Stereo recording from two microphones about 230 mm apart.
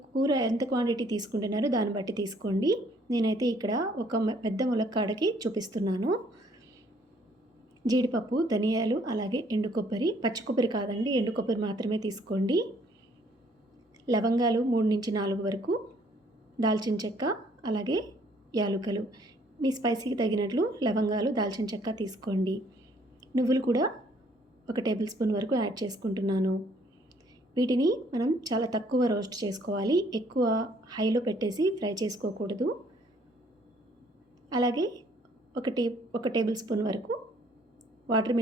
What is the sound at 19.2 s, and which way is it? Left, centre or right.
A woman's voice, centre.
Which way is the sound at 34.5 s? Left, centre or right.
Centre.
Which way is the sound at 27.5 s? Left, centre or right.
Centre.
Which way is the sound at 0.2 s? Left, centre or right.
Centre.